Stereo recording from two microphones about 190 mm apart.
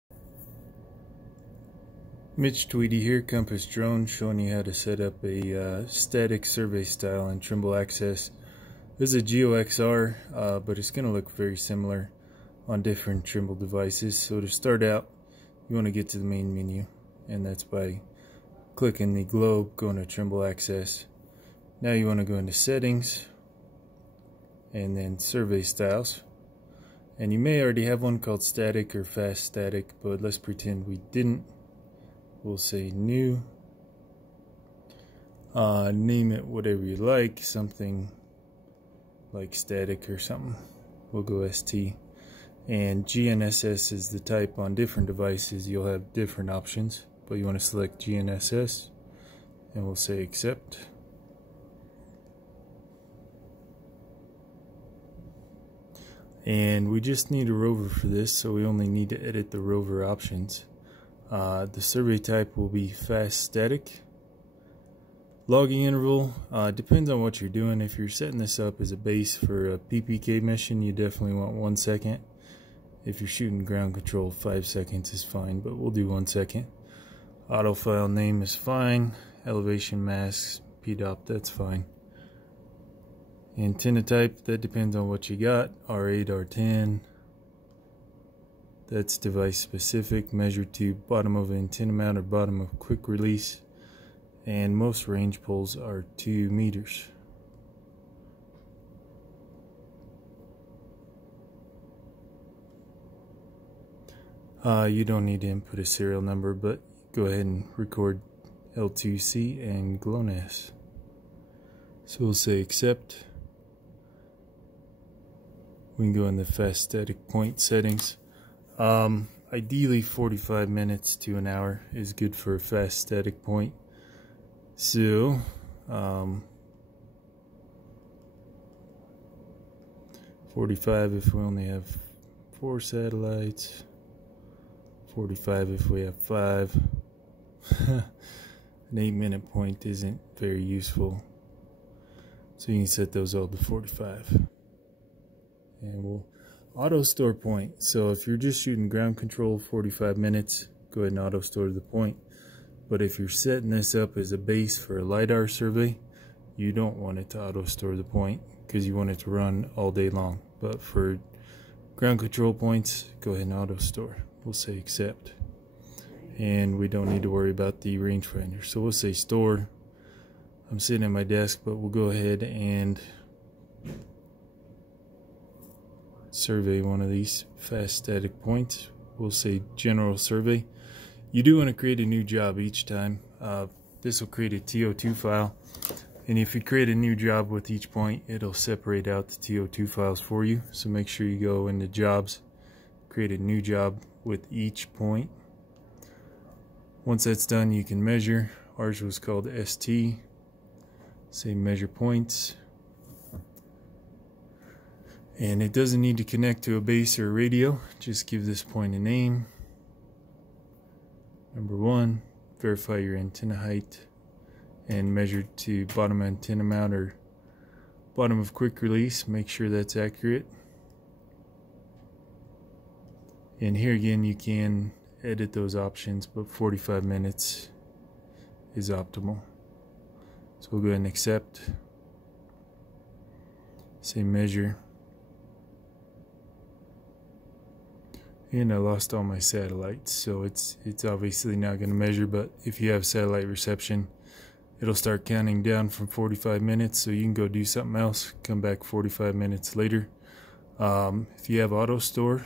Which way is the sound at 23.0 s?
10° right (ahead or behind).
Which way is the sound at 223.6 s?
Centre (ahead or behind).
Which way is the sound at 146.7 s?
25° right (ahead or behind).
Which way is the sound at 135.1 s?
20° right (ahead or behind).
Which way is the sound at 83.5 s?
10° right (ahead or behind).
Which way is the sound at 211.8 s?
5° right (ahead or behind).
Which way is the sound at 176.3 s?
20° right (ahead or behind).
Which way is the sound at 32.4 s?
10° right (ahead or behind).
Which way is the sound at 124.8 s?
15° right (ahead or behind).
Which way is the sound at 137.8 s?
20° right (ahead or behind).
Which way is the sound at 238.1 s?
Centre (ahead or behind).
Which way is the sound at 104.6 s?
20° right (ahead or behind).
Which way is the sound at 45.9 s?
10° right (ahead or behind).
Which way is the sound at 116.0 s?
25° right (ahead or behind).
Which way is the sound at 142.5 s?
20° right (ahead or behind).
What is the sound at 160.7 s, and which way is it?
Speech, 20° right (ahead or behind).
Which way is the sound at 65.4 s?
20° right (ahead or behind).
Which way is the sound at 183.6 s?
5° right (ahead or behind).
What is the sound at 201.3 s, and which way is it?
Speech, centre (ahead or behind).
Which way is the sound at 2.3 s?
10° right (ahead or behind).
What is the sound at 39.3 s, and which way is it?
Speech, 10° right (ahead or behind).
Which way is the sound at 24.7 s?
10° right (ahead or behind).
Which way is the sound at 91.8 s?
15° right (ahead or behind).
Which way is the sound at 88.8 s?
15° right (ahead or behind).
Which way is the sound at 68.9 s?
20° right (ahead or behind).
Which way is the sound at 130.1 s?
20° right (ahead or behind).